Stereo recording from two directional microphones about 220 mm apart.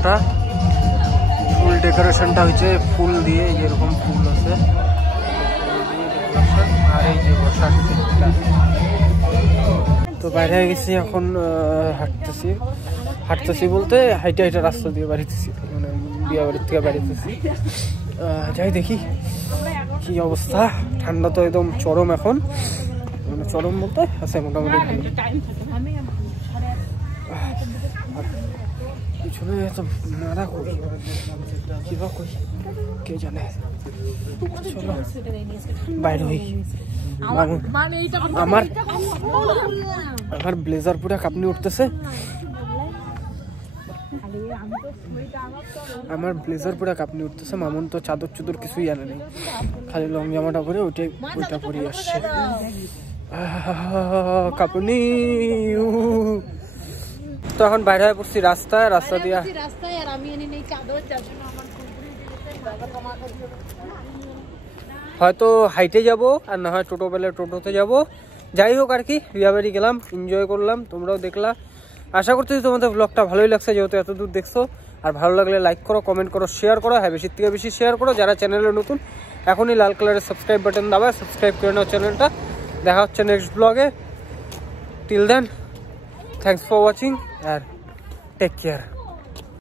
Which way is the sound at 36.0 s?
10° left (ahead or behind).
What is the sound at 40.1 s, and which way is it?
Speech, 5° left (ahead or behind).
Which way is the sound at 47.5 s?
5° left (ahead or behind).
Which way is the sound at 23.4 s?
10° left (ahead or behind).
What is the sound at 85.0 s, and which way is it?
Speech, 5° left (ahead or behind).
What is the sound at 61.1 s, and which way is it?
Speech, 50° left (ahead or behind).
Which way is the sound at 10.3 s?
5° left (ahead or behind).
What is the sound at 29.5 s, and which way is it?
Speech, 5° left (ahead or behind).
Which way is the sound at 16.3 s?
5° left (ahead or behind).